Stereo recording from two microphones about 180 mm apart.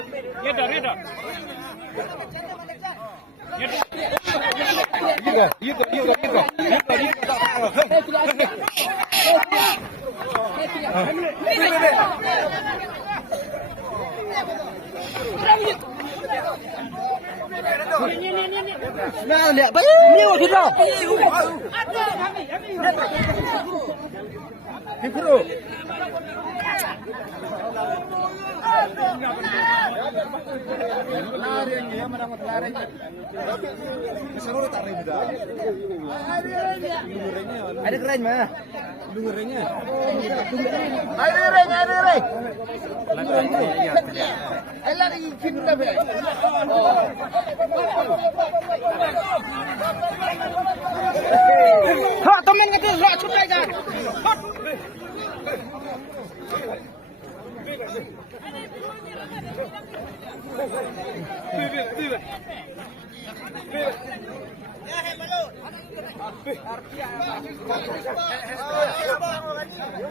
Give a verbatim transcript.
Nah, lihat, ini waktu itu. Hipro. Lari ya, mana mau lari? Keseluruh tarik dah. Ada keren mana? Lurenya. Ada reng, ada reng. Ay lari finna be. Ha, temen ngati rak chutai jan. Hot.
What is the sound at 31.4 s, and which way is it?
Speech, 25° right (ahead or behind).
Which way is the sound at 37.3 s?
40° right (ahead or behind).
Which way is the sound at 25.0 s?
10° left (ahead or behind).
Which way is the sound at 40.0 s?
60° right (ahead or behind).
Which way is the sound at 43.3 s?
30° right (ahead or behind).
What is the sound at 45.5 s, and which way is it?
Speech, 35° right (ahead or behind).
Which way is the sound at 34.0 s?
35° right (ahead or behind).